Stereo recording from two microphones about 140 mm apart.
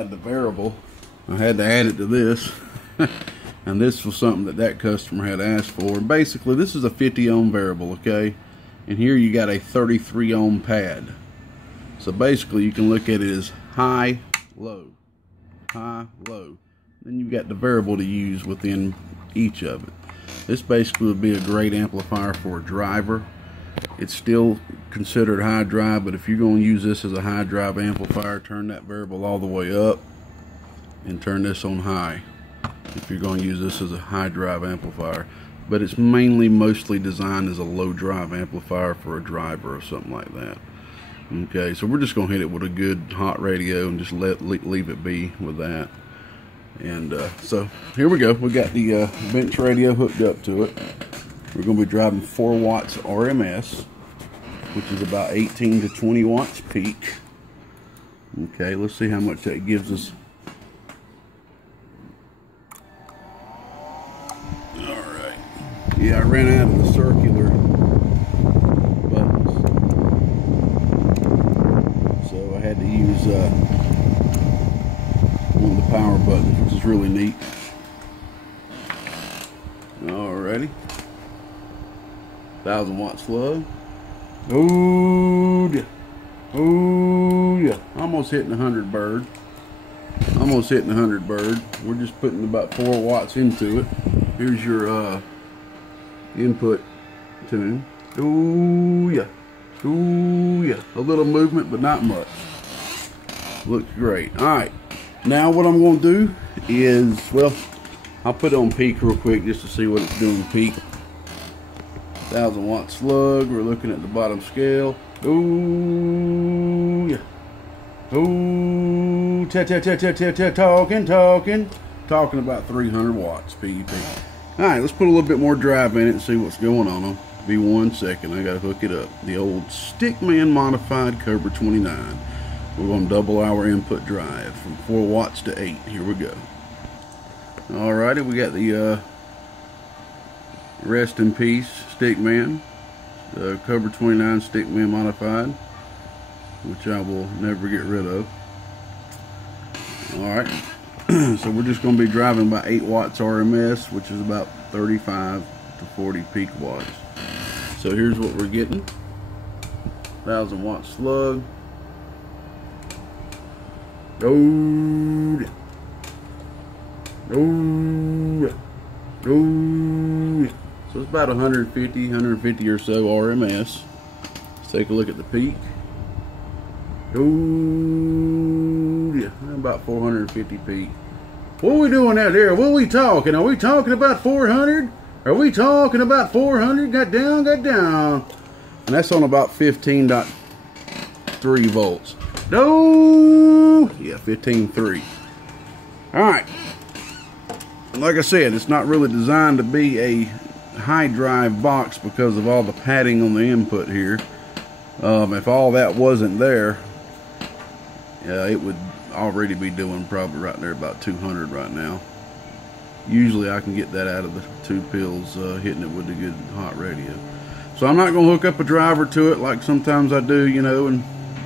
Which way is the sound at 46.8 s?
10° left (ahead or behind).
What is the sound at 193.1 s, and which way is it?
Howl, 20° right (ahead or behind).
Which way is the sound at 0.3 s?
35° left (ahead or behind).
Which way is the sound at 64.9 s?
30° left (ahead or behind).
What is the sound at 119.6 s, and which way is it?
Music, 25° left (ahead or behind).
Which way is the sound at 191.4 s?
40° right (ahead or behind).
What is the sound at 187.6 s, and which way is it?
Speech, 25° right (ahead or behind).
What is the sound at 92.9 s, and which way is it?
A man's voice, 20° left (ahead or behind).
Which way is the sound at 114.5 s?
15° left (ahead or behind).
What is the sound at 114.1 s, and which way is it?
Music, 30° left (ahead or behind).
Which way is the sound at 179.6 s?
20° right (ahead or behind).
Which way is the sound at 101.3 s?
15° left (ahead or behind).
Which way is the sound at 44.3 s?
Centre (ahead or behind).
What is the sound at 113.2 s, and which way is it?
Speech, 15° left (ahead or behind).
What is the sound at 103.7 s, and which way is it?
Speech, 15° left (ahead or behind).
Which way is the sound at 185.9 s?
10° left (ahead or behind).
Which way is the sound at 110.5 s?
60° left (ahead or behind).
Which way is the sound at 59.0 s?
15° left (ahead or behind).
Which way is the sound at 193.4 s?
Centre (ahead or behind).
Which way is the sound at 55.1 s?
20° right (ahead or behind).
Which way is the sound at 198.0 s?
10° right (ahead or behind).